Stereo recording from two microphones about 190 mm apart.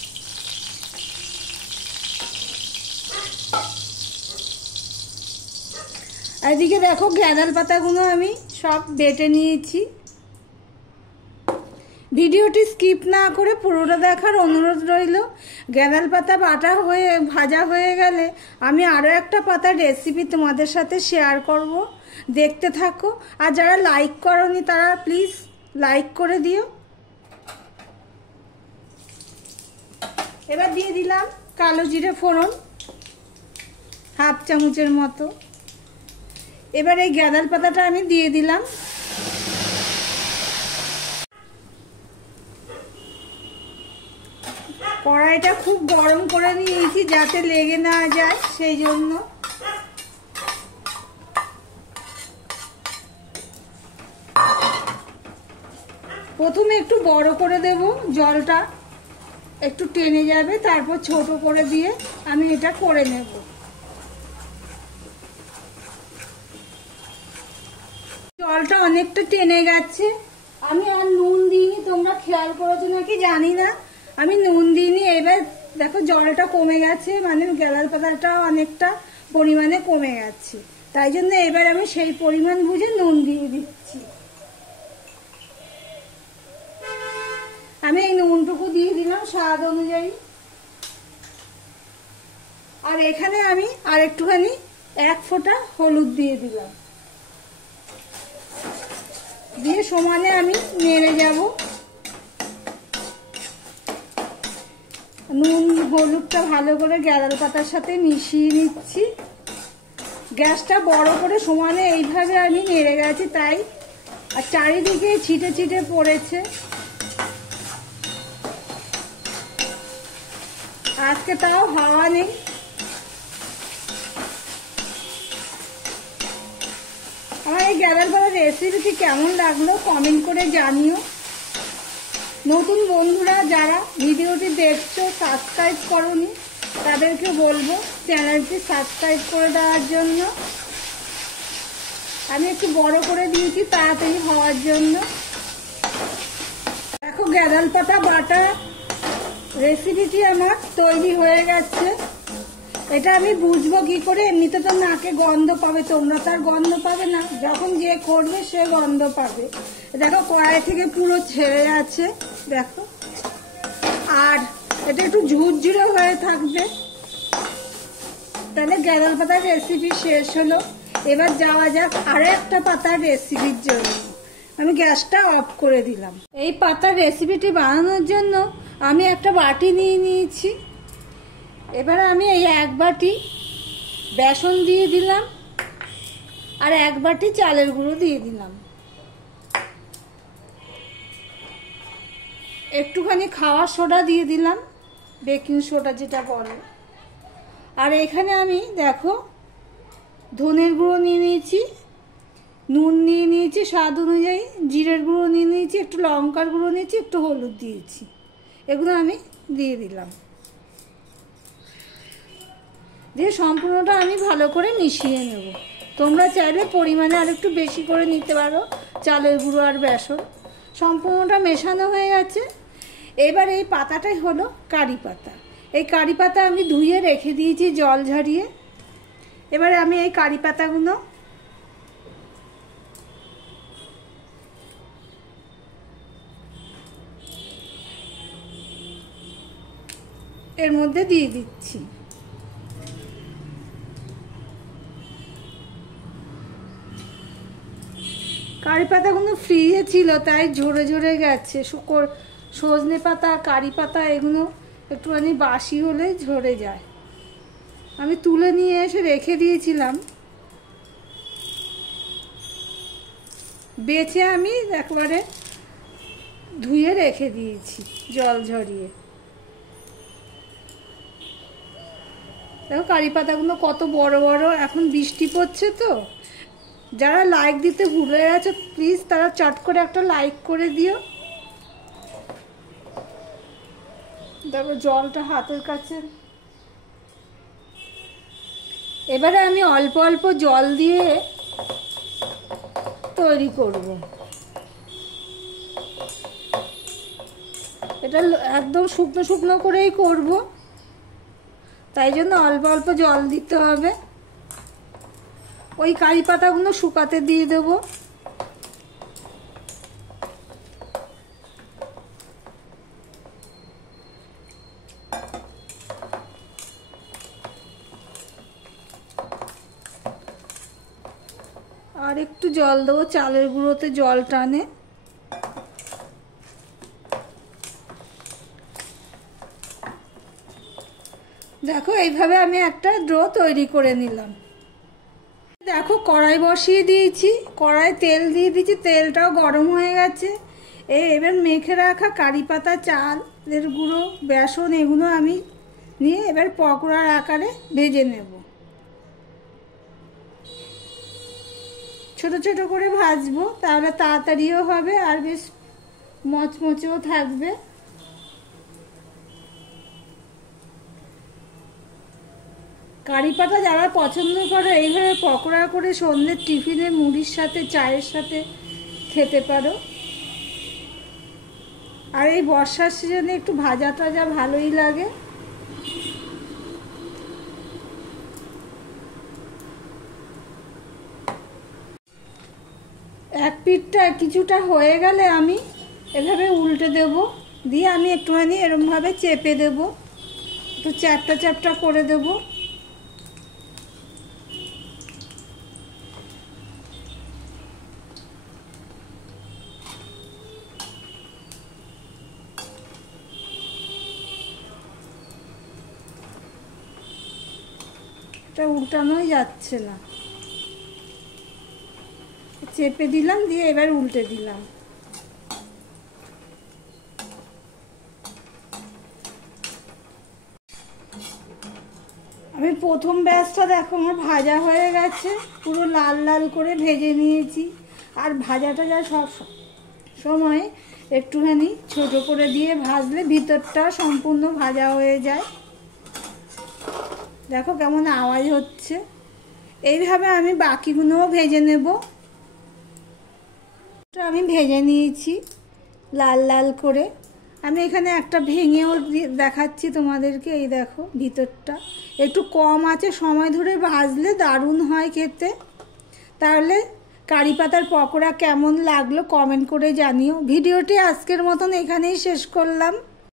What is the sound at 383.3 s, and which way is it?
A woman's voice, 55° left (ahead or behind).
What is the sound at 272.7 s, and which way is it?
A woman's voice, 45° right (ahead or behind).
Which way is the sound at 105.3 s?
55° left (ahead or behind).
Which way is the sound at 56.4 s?
55° left (ahead or behind).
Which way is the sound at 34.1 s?
55° left (ahead or behind).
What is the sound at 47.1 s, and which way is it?
A woman's voice, 60° left (ahead or behind).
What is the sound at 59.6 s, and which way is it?
A woman's voice, 55° left (ahead or behind).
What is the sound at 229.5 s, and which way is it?
Speech, 60° right (ahead or behind).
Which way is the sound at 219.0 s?
60° right (ahead or behind).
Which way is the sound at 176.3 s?
30° right (ahead or behind).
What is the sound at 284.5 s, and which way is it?
Speech, 35° right (ahead or behind).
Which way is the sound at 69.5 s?
60° left (ahead or behind).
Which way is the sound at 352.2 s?
60° left (ahead or behind).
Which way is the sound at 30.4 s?
55° left (ahead or behind).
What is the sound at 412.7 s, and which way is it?
A woman's voice, 60° left (ahead or behind).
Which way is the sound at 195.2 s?
50° right (ahead or behind).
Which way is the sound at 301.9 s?
60° right (ahead or behind).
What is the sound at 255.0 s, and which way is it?
A woman's voice, 60° right (ahead or behind).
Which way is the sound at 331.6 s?
50° right (ahead or behind).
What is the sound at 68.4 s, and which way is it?
A woman's voice, 55° left (ahead or behind).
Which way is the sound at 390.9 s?
50° left (ahead or behind).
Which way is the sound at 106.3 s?
50° left (ahead or behind).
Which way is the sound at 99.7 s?
45° left (ahead or behind).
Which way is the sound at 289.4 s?
55° right (ahead or behind).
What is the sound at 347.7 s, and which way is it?
A woman's voice, 60° left (ahead or behind).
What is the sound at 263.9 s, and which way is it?
A woman's voice, 50° right (ahead or behind).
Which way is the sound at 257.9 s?
55° right (ahead or behind).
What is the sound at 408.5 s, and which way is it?
A woman's voice, 60° left (ahead or behind).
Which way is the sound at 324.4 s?
55° right (ahead or behind).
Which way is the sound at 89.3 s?
35° left (ahead or behind).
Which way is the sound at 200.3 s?
40° right (ahead or behind).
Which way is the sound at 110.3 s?
50° left (ahead or behind).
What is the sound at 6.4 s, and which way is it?
A woman's voice, 55° left (ahead or behind).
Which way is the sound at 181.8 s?
65° right (ahead or behind).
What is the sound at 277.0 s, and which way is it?
A woman's voice, 50° right (ahead or behind).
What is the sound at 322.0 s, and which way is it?
A woman's voice, 65° right (ahead or behind).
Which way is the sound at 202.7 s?
35° right (ahead or behind).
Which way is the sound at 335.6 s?
55° left (ahead or behind).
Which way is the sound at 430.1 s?
50° left (ahead or behind).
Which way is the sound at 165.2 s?
55° left (ahead or behind).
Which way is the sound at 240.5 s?
50° right (ahead or behind).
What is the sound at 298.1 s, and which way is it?
A woman's voice, 65° right (ahead or behind).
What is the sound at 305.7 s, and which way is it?
A woman's voice, 65° right (ahead or behind).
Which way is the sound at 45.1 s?
60° left (ahead or behind).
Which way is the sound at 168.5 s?
55° left (ahead or behind).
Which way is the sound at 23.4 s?
50° left (ahead or behind).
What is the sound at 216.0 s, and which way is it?
Speech, 60° right (ahead or behind).